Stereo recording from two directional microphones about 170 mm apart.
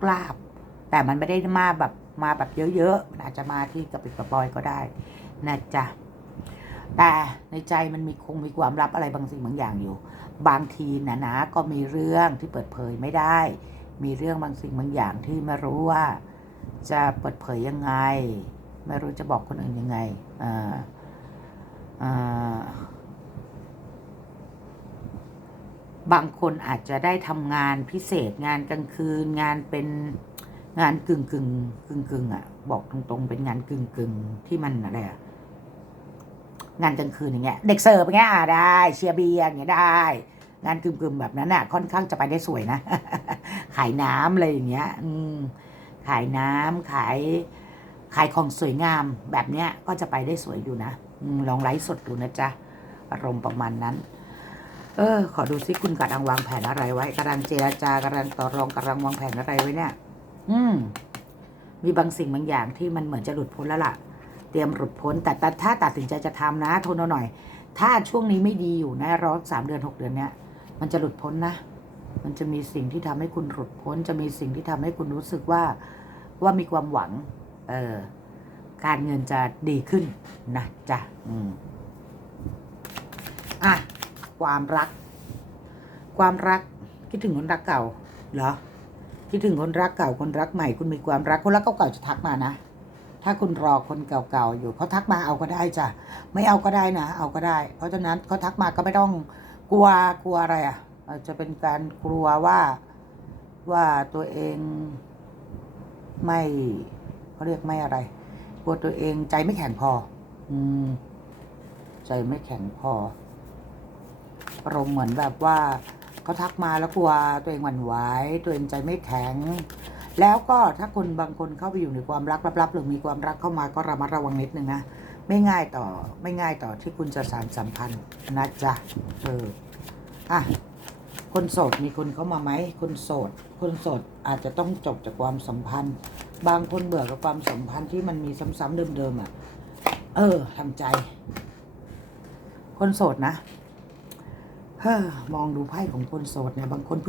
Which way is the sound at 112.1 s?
25° right (ahead or behind).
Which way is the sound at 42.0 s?
20° right (ahead or behind).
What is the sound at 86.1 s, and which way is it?
Speech, 10° right (ahead or behind).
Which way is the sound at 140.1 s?
35° right (ahead or behind).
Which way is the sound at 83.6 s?
20° right (ahead or behind).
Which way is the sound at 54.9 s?
10° right (ahead or behind).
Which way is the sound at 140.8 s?
20° right (ahead or behind).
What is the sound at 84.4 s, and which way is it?
Speech, 20° right (ahead or behind).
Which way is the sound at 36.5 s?
15° right (ahead or behind).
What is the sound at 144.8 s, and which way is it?
Speech, 20° right (ahead or behind).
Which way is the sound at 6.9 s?
20° right (ahead or behind).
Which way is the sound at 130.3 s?
20° right (ahead or behind).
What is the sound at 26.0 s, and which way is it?
A woman's voice, 10° right (ahead or behind).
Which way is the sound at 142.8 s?
20° right (ahead or behind).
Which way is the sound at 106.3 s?
20° right (ahead or behind).